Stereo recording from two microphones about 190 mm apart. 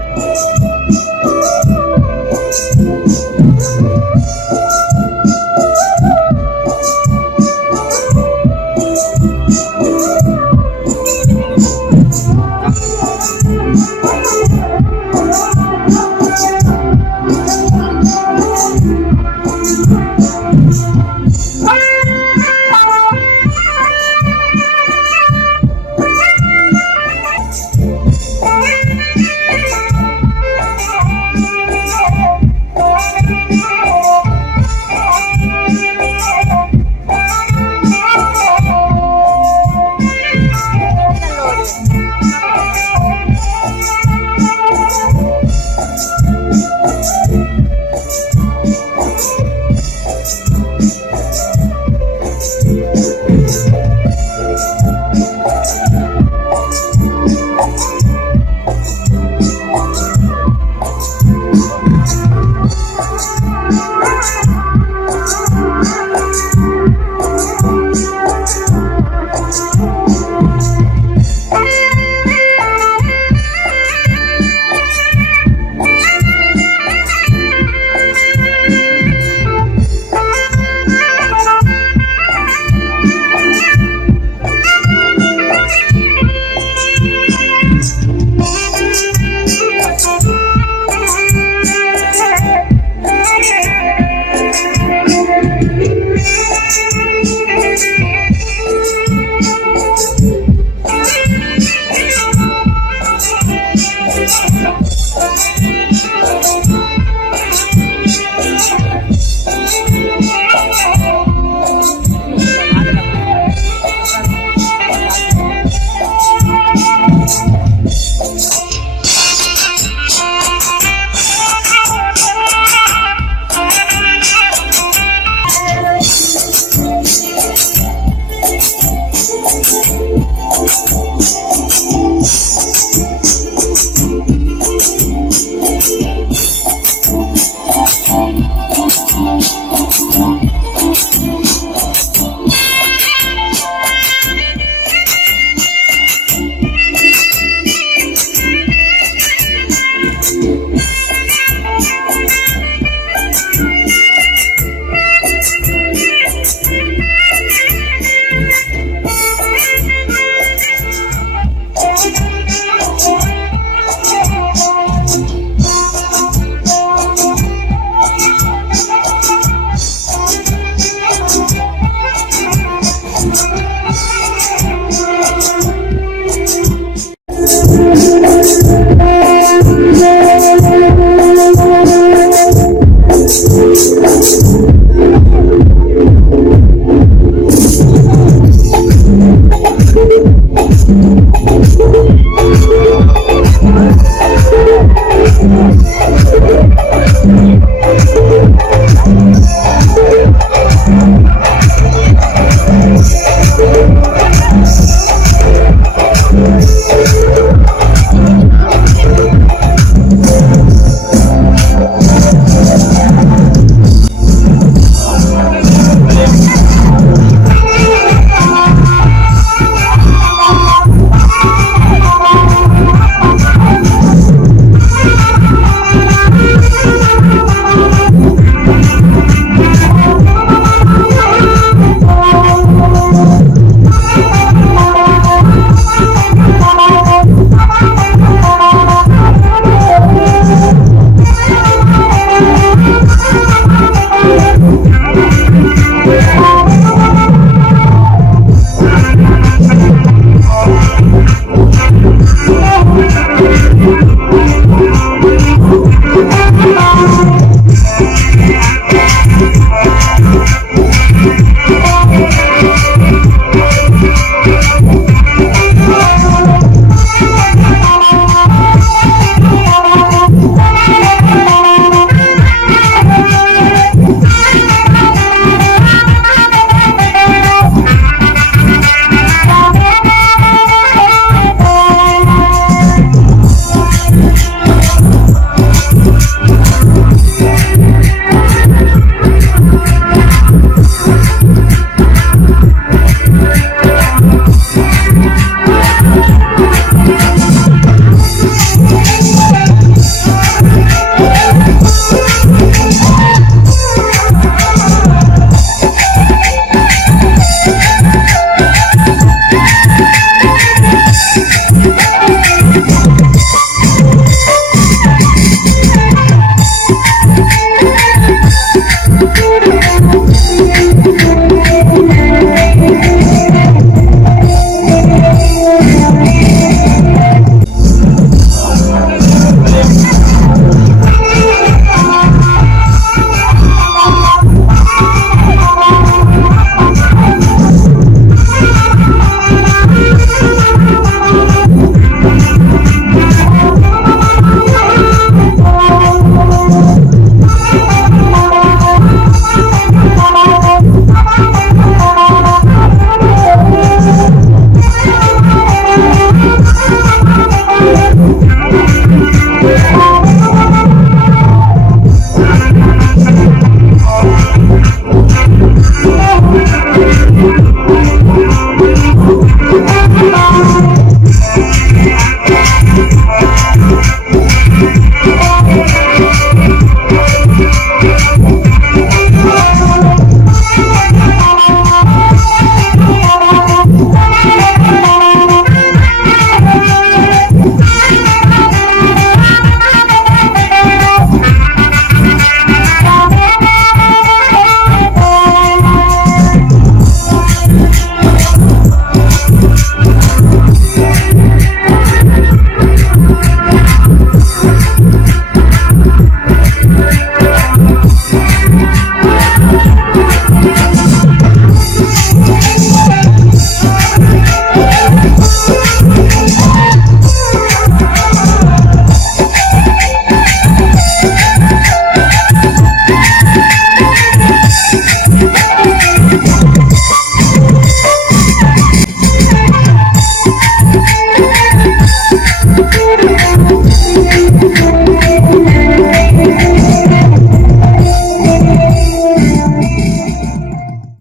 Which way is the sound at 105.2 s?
60° right (ahead or behind).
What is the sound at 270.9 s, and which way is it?
Music, 40° left (ahead or behind).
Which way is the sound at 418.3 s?
35° left (ahead or behind).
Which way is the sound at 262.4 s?
45° left (ahead or behind).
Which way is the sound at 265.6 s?
45° left (ahead or behind).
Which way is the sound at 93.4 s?
35° right (ahead or behind).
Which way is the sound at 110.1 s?
55° right (ahead or behind).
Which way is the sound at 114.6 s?
60° right (ahead or behind).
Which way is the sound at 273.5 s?
45° left (ahead or behind).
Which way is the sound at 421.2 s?
45° left (ahead or behind).